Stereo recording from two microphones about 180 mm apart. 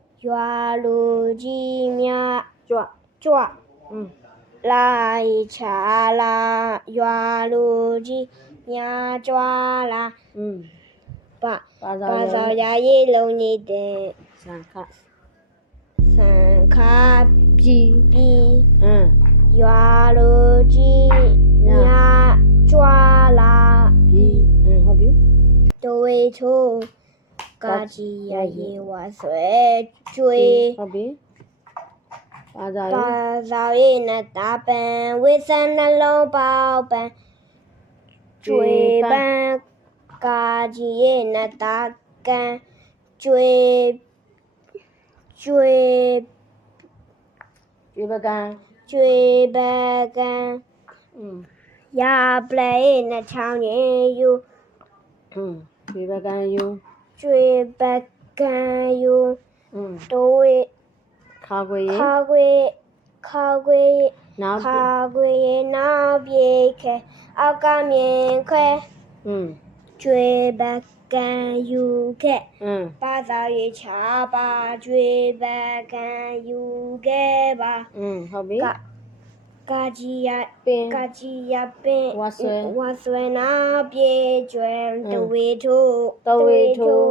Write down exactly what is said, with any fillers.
ရွာလူကြီးများကြွကြွလိုက်ချလာရွာလူကြီးများကြွလာဘာဘာသာရေးလုံးနေတဲ့စံခစံခပြီပြီရွာလူကြီးများကြွလာပြီဟုတ်ပြီတွေးချိုးကာကြီးရရေဝါဆွဲကျွေးဟုတ်ပြီဘာသာရေးဘာသာရေးနဲ့တာပန်ဝိစံနှလုံးပေါက်ပန်ကျွေးပန်ကာကြီးရဲ့နဲ့တာကန်ကျွေးကျွေးကျွေးပကန်ကျွေးပကန်อืมရာပလဲနဲ့ချောင်းရင်ယူอืมကျွေးပကန်ယူကျွေးပကန်ယူอืมတိုးခါခွေခါခွေခါခွေနောက်ခါခွေနောက်ပြေခဲအောက်ကမြင်ခွဲอืมကျွေးပကန်ယူခဲอืมဘာသာရေးချပါကျွေးပကန်ယူခဲ့ပါอืมဟုတ်ပြီကာကြီးရပင်ကာကြီးရပင်ဝါဆွဲဝါဆွဲနာပြေကျွဲတဝေထိုးတဝေထိုး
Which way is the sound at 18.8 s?
Centre (ahead or behind).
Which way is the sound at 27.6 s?
20° right (ahead or behind).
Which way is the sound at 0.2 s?
25° right (ahead or behind).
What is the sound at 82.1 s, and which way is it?
Speech, 20° left (ahead or behind).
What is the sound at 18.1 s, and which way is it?
Child singing, 25° right (ahead or behind).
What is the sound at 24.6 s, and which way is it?
Music, 10° left (ahead or behind).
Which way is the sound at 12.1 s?
25° right (ahead or behind).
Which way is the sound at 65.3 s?
25° right (ahead or behind).